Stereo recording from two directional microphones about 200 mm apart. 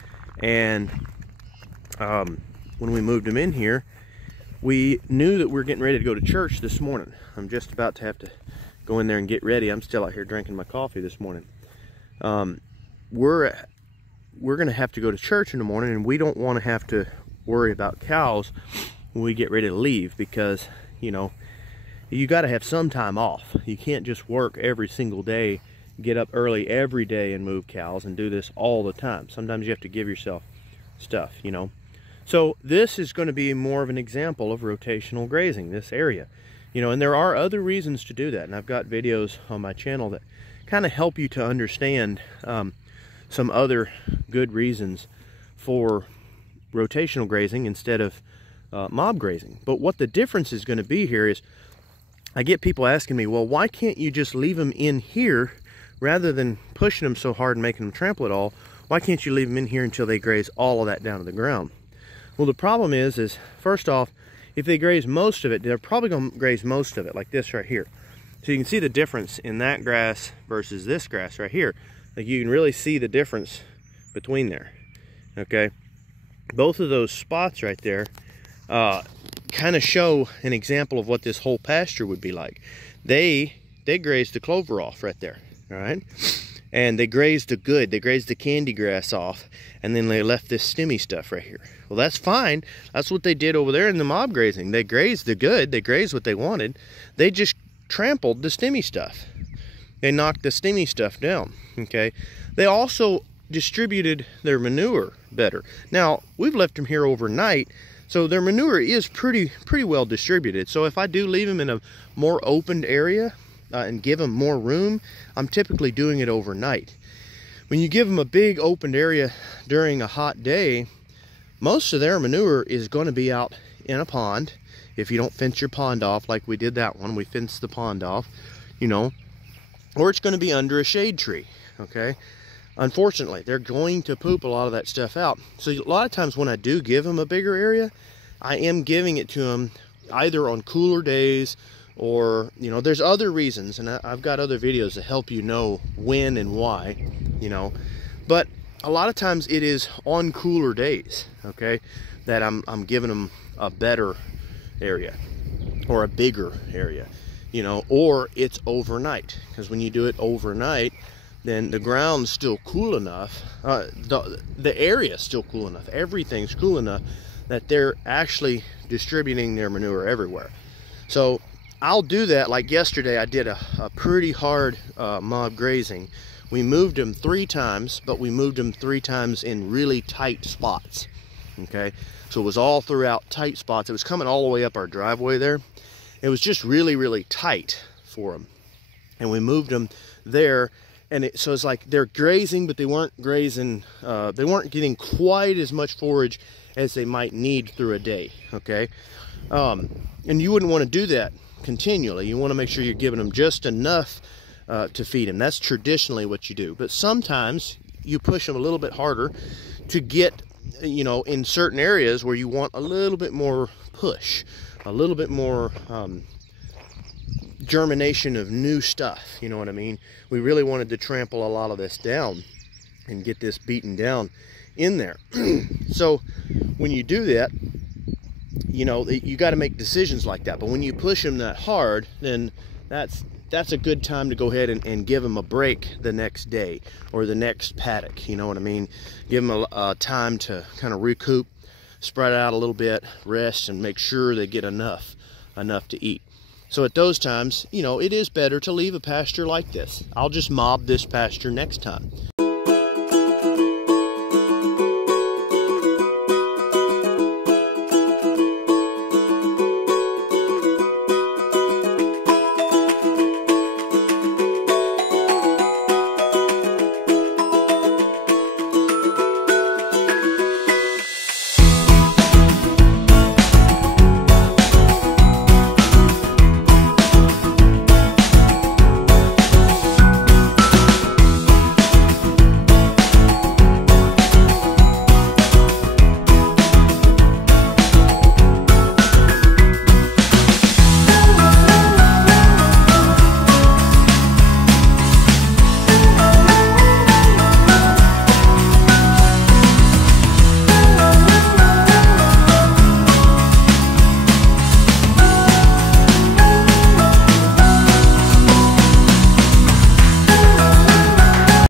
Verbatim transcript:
And um, when we moved him in here, we knew that we were getting ready to go to church this morning. I'm just about to have to go in there and get ready. I'm still out here drinking my coffee this morning. Um, we're we're going to have to go to church in the morning, and we don't want to have to worry about cows when we get ready to leave, because, you know, you got to have some time off. You can't just work every single day, get up early every day and move cows and do this all the time. Sometimes you have to give yourself stuff, you know. So this is going to be more of an example of rotational grazing, this area. You know, and there are other reasons to do that, and I've got videos on my channel that kind of help you to understand um, some other good reasons for rotational grazing instead of uh, mob grazing. But what the difference is going to be here is, I get people asking me, well, why can't you just leave them in here rather than pushing them so hard and making them trample it all? Why can't you leave them in here until they graze all of that down to the ground? Well, the problem is, is first off, if they graze most of it, they're probably going to graze most of it like this right here. So you can see the difference in that grass versus this grass right here. Like, you can really see the difference between there, okay? Both of those spots right there uh, kind of show an example of what this whole pasture would be like. They they grazed the clover off right there, all right? And they grazed the good, they grazed the candy grass off, and then they left this stemmy stuff right here. Well, that's fine. That's what they did over there in the mob grazing. They grazed the good, they grazed what they wanted. They just trampled the stemmy stuff. They knocked the stemmy stuff down, okay? They also distributed their manure better. Now, we've left them here overnight, so their manure is pretty pretty well distributed. So if I do leave them in a more opened area uh, and give them more room, I'm typically doing it overnight. When you give them a big opened area during a hot day, most of their manure is going to be out in a pond. If you don't fence your pond off like we did that one, we fenced the pond off, you know, or it's going to be under a shade tree, okay? Unfortunately, they're going to poop a lot of that stuff out. So a lot of times when I do give them a bigger area, I am giving it to them either on cooler days, or, you know, there's other reasons, and I've got other videos to help you know when and why, you know. But a lot of times it is on cooler days, okay, that I'm, I'm giving them a better area or a bigger area, you know, or it's overnight, because when you do it overnight, then the ground's still cool enough, uh, the, the area's still cool enough, everything's cool enough that they're actually distributing their manure everywhere. So I'll do that. Like yesterday, I did a, a pretty hard uh, mob grazing. We moved them three times, but we moved them three times in really tight spots. Okay, so it was all throughout tight spots. It was coming all the way up our driveway there. It was just really, really tight for them. And we moved them there. And it, so it's like they're grazing, but they weren't grazing, uh, they weren't getting quite as much forage as they might need through a day, okay? Um, and you wouldn't want to do that continually. You want to make sure you're giving them just enough uh, to feed them. That's traditionally what you do. But sometimes you push them a little bit harder to get, you know, in certain areas where you want a little bit more push, a little bit more um, germination of new stuff, you know what I mean? We really wanted to trample a lot of this down and get this beaten down in there. So when you do that, you know, you got to make decisions like that. But when you push them that hard, then that's that's a good time to go ahead and, and give them a break the next day or the next paddock, you know what I mean? Give them a, a time to kind of recoup, spread out a little bit, rest, and make sure they get enough enough to eat. So at those times, you know, it is better to leave a pasture like this. I'll just mob this pasture next time.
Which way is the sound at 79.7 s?
10° left (ahead or behind).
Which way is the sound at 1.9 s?
15° left (ahead or behind).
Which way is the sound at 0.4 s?
15° left (ahead or behind).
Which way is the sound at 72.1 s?
5° right (ahead or behind).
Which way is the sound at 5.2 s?
30° left (ahead or behind).